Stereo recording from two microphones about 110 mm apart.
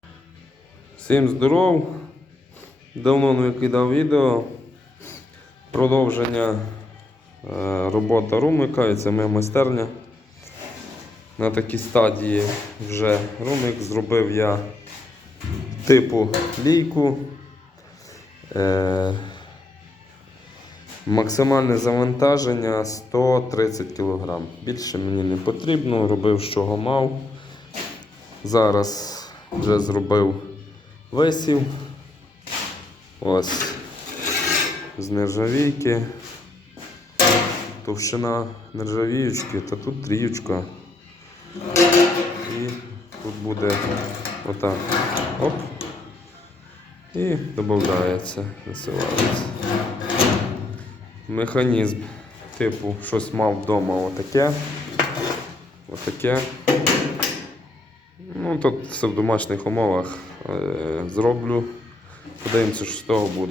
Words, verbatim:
Всім здоров! Давно не викидав відео. Продовження е, робота румика, і це моя майстерня. На такій стадії вже румик. Зробив я типу лійку. Е, максимальне завантаження сто тридцять кілограм. Більше мені не потрібно, робив з чого мав. Зараз вже зробив висів. Ось з нержавійки. Товщина нержавіючки, та тут тріючка. І тут буде отак. Оп. І додається, висивається. Механізм типу щось мав вдома отаке. Отаке. Ну, тут все в домашніх умовах е, зроблю. Подивимося, що з того буде.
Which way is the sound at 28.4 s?
35° left (ahead or behind).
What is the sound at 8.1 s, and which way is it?
Speech, 20° left (ahead or behind).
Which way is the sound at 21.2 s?
35° left (ahead or behind).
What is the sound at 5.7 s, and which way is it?
Speech, 15° left (ahead or behind).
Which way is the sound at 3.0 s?
5° left (ahead or behind).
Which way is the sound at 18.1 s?
35° left (ahead or behind).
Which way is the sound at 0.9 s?
10° left (ahead or behind).